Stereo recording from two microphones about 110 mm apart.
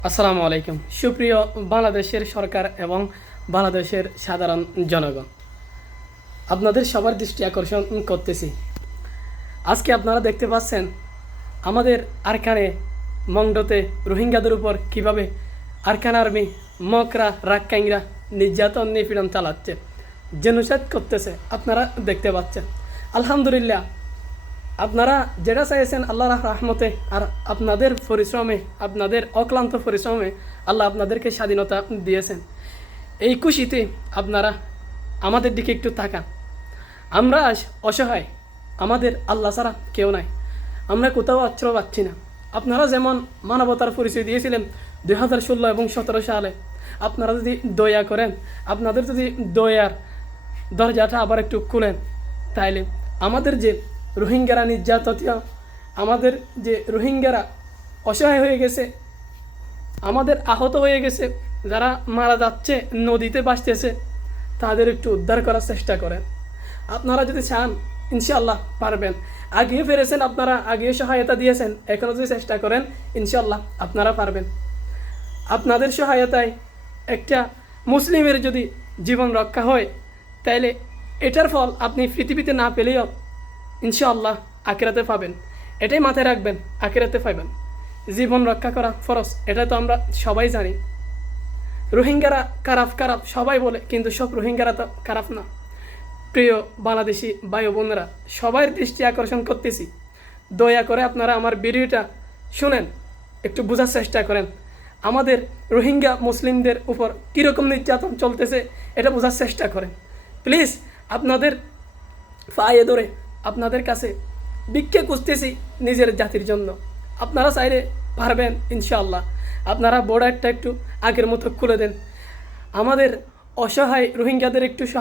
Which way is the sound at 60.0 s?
15° right (ahead or behind).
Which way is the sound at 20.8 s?
20° right (ahead or behind).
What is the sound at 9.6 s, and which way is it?
Speech, 15° right (ahead or behind).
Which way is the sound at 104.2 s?
20° right (ahead or behind).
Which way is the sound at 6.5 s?
25° right (ahead or behind).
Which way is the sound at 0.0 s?
10° right (ahead or behind).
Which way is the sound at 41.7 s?
15° right (ahead or behind).